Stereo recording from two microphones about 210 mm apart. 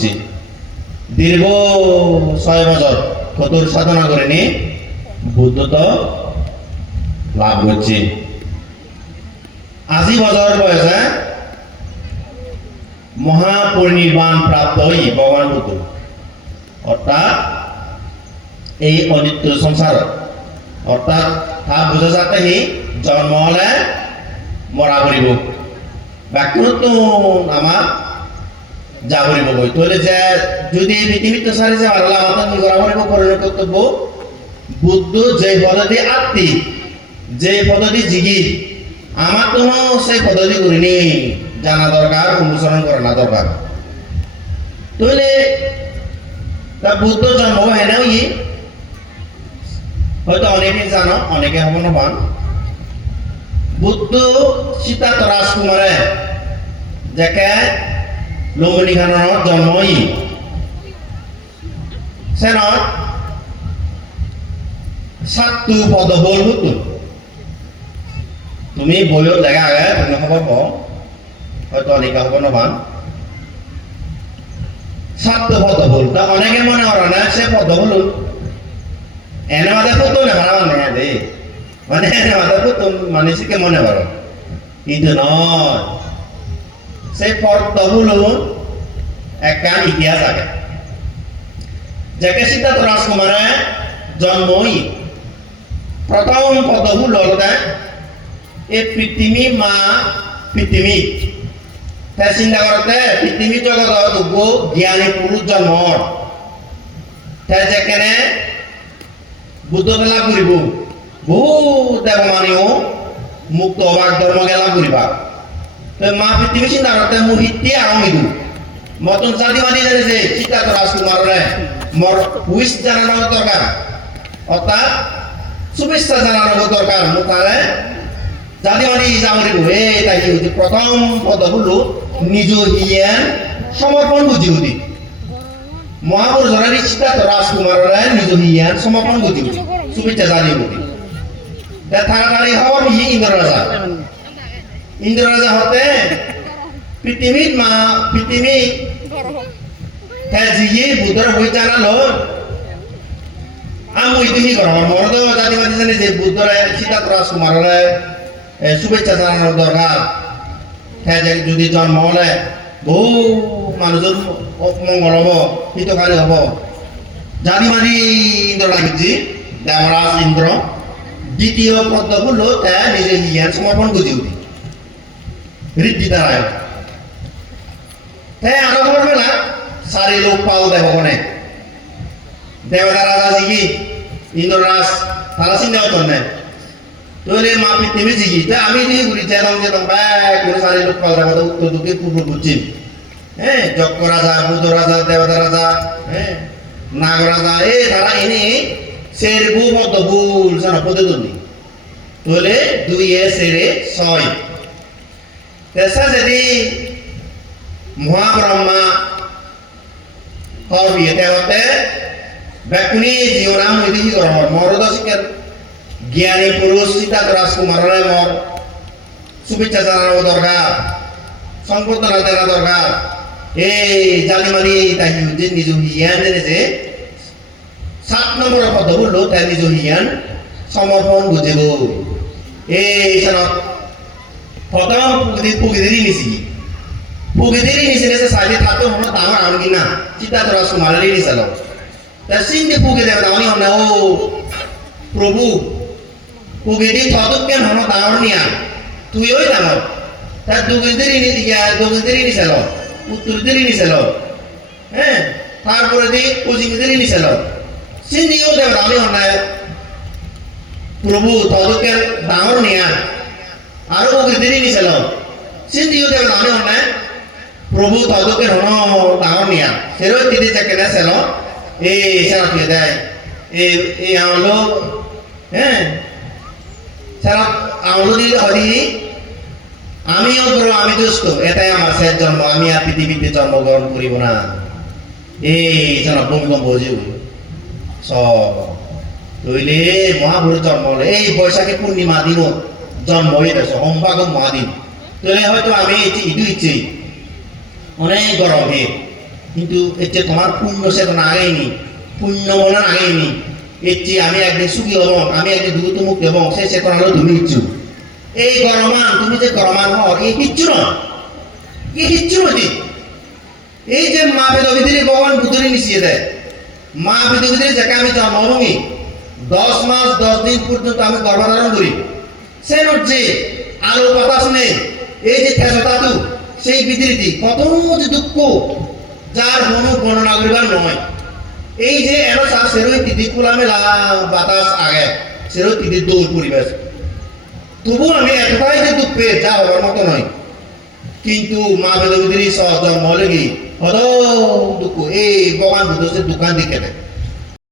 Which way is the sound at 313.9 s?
45° right (ahead or behind).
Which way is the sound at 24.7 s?
45° right (ahead or behind).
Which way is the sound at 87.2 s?
40° right (ahead or behind).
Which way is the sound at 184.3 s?
45° right (ahead or behind).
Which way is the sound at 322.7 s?
45° right (ahead or behind).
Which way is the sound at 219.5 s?
45° right (ahead or behind).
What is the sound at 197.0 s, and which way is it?
A man's voice, 45° right (ahead or behind).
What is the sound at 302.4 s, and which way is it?
A man's voice, 45° right (ahead or behind).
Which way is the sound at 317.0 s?
45° right (ahead or behind).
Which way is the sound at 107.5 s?
45° right (ahead or behind).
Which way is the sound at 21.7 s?
45° right (ahead or behind).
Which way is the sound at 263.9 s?
45° right (ahead or behind).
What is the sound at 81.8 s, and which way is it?
A man's voice, 45° right (ahead or behind).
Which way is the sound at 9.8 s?
45° right (ahead or behind).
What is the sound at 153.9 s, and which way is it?
A man's voice, 45° right (ahead or behind).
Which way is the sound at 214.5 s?
45° right (ahead or behind).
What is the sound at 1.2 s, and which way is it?
A man's voice, 45° right (ahead or behind).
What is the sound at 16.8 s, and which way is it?
A man's voice, 45° right (ahead or behind).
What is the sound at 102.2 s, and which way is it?
A man's voice, 45° right (ahead or behind).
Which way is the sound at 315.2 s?
45° right (ahead or behind).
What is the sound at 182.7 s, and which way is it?
A man's voice, 45° right (ahead or behind).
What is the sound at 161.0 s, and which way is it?
A man's voice, 45° right (ahead or behind).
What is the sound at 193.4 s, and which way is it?
A man's voice, 45° right (ahead or behind).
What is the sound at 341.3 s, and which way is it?
A man's voice, 45° right (ahead or behind).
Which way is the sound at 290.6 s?
45° right (ahead or behind).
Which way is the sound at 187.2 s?
45° right (ahead or behind).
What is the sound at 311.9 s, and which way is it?
A man's voice, 45° right (ahead or behind).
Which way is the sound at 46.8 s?
45° right (ahead or behind).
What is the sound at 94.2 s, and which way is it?
A man's voice, 45° right (ahead or behind).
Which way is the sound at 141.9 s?
45° right (ahead or behind).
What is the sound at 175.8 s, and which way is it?
A man's voice, 45° right (ahead or behind).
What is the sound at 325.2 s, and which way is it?
A man's voice, 45° right (ahead or behind).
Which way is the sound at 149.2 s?
40° right (ahead or behind).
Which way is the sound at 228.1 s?
45° right (ahead or behind).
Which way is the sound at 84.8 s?
45° right (ahead or behind).